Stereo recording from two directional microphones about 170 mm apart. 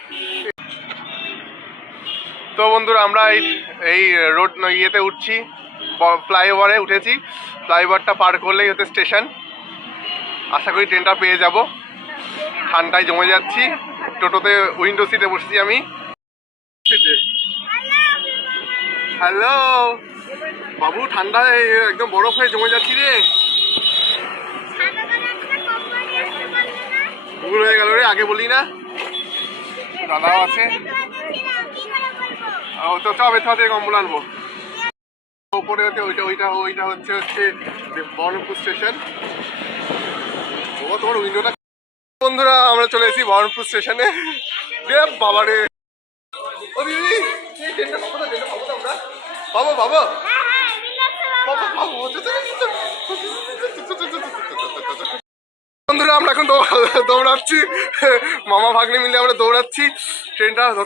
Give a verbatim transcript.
তো বন্ধুরা আমরা এই এই রোড ইয়েতে উঠছি, ফ্লাইওভারে উঠেছি। ফ্লাইওভারটা পার করলেই হচ্ছে স্টেশন। আশা করি ট্রেনটা পেয়ে যাব। ঠান্ডায় জমে যাচ্ছি। টোটোতে উইন্ডো সিটে বসেছি আমি। হ্যালো বাবু, ঠান্ডায় একদম বরফ হয়ে জমে যাচ্ছি রে। ভুল হয়ে গেল রে, আগে বলি না। দাদাও আছে, তো চবে থেকে কম্বল আনবো। ওপরে হচ্ছে ওইটা ওইটা ওইটা হচ্ছে হচ্ছে বহরমপুর স্টেশন। ও তোমার উইন্ডোটা। বন্ধুরা আমরা চলে এসেছি বহরমপুর স্টেশনে। বাবা রে, ও দিদি বাবা বাবা বন্ধুরা আমরা এখন দৌড়াচ্ছি, মামা ভাগ্নে মিলে আমরা দৌড়াচ্ছি। ট্রেনটা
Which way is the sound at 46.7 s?
5° left (ahead or behind).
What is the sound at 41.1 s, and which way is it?
Speech, 15° left (ahead or behind).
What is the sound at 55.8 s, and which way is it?
Speech, 15° right (ahead or behind).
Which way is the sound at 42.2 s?
15° right (ahead or behind).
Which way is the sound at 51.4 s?
Centre (ahead or behind).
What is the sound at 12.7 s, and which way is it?
Speech, 5° right (ahead or behind).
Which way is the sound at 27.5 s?
10° right (ahead or behind).